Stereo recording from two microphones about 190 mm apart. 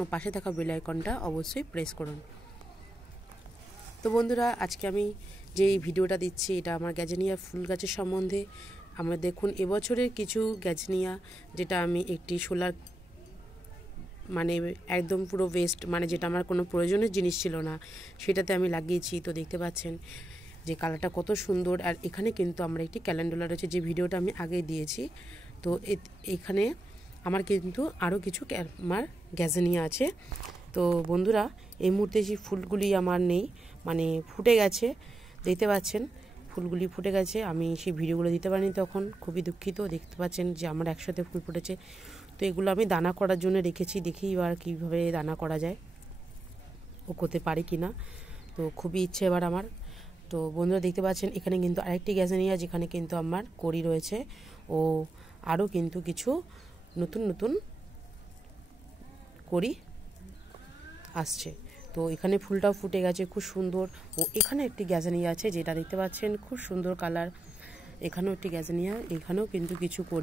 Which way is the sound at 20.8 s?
10° left (ahead or behind).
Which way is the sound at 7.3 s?
15° left (ahead or behind).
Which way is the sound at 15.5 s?
Centre (ahead or behind).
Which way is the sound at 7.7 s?
Centre (ahead or behind).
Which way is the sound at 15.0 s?
15° left (ahead or behind).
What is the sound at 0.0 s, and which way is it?
Speech, 5° left (ahead or behind).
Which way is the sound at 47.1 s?
5° right (ahead or behind).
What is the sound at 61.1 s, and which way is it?
Speech, centre (ahead or behind).